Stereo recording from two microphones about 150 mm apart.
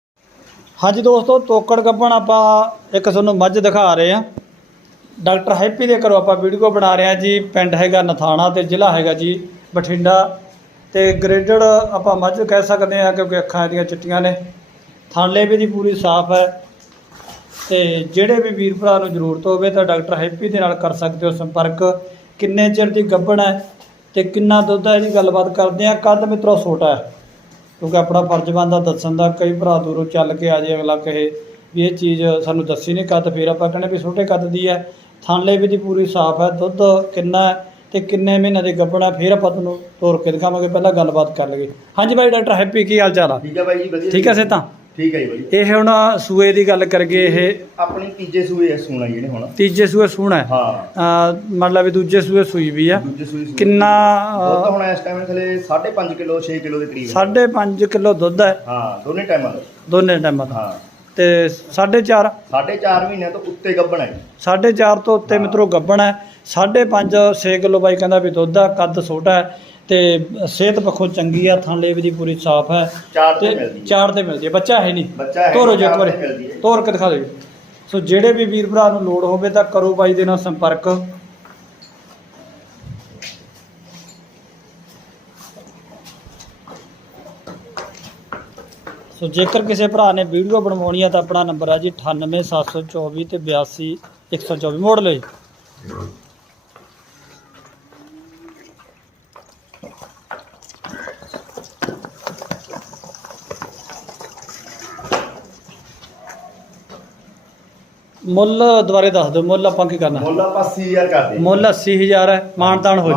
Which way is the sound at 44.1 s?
30° right (ahead or behind).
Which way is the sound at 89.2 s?
50° right (ahead or behind).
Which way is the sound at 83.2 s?
90° left.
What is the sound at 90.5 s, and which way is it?
A man's voice, 50° right (ahead or behind).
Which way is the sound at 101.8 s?
45° left (ahead or behind).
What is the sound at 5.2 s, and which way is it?
A man's voice, 30° right (ahead or behind).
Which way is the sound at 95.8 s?
Centre (ahead or behind).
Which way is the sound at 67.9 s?
25° right (ahead or behind).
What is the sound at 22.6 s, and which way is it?
A man's voice, 40° right (ahead or behind).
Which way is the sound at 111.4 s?
25° right (ahead or behind).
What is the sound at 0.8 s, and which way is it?
Speech, 30° right (ahead or behind).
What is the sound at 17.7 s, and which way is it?
Speech, 45° right (ahead or behind).